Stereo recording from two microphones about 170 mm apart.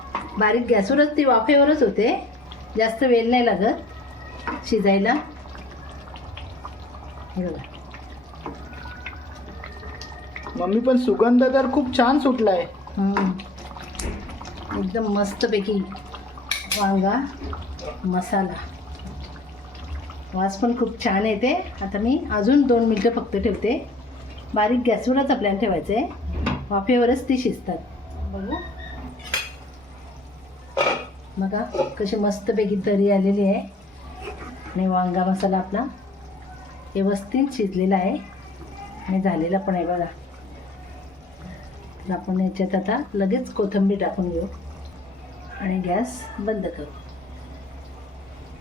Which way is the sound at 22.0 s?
55° left (ahead or behind).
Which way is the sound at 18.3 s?
70° left (ahead or behind).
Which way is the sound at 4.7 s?
60° left (ahead or behind).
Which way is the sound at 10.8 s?
10° left (ahead or behind).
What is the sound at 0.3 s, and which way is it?
A woman's voice, 70° left (ahead or behind).